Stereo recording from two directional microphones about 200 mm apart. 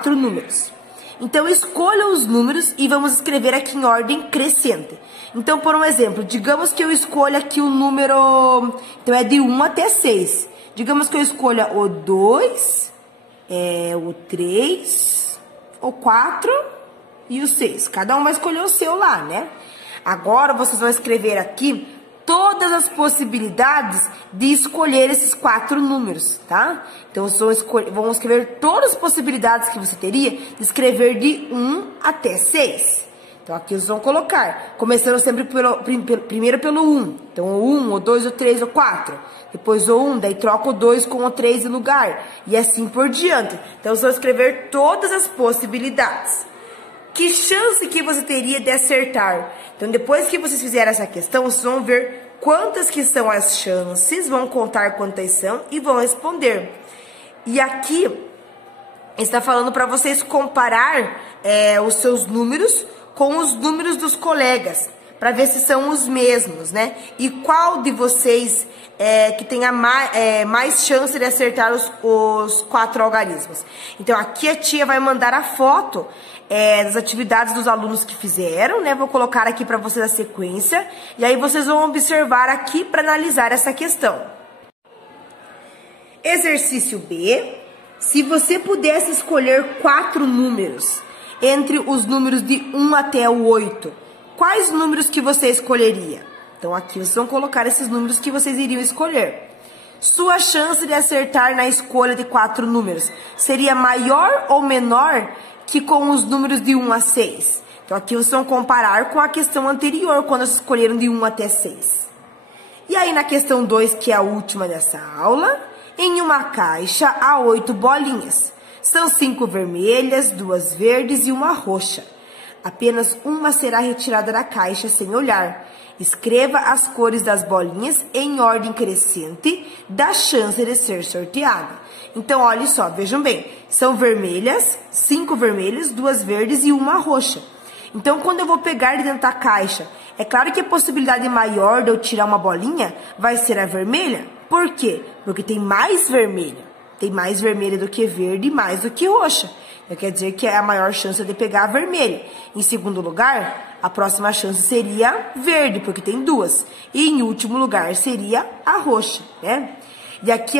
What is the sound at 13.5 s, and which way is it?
A woman's voice, 20° right (ahead or behind).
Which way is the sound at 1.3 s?
15° right (ahead or behind).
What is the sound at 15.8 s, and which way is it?
A woman's voice, 25° right (ahead or behind).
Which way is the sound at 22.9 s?
20° right (ahead or behind).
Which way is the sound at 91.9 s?
20° right (ahead or behind).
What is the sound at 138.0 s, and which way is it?
A woman's voice, 20° right (ahead or behind).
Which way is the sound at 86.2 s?
Centre (ahead or behind).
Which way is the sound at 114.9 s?
15° right (ahead or behind).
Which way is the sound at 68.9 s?
Centre (ahead or behind).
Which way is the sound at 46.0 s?
Centre (ahead or behind).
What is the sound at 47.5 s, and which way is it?
A woman's voice, 10° left (ahead or behind).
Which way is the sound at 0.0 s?
20° right (ahead or behind).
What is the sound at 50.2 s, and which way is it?
A woman's voice, centre (ahead or behind).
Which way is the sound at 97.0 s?
15° right (ahead or behind).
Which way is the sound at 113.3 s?
20° right (ahead or behind).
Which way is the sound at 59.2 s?
Centre (ahead or behind).